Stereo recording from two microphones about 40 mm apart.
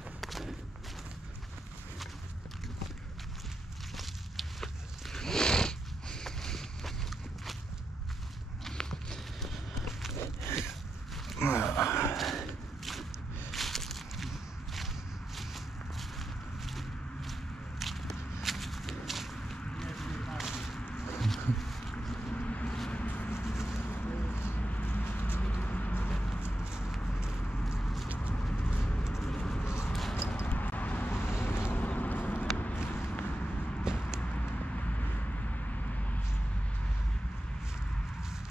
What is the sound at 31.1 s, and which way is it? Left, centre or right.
Vehicle, left.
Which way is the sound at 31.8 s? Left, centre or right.
Left.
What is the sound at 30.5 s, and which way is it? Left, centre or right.
Vehicle, left.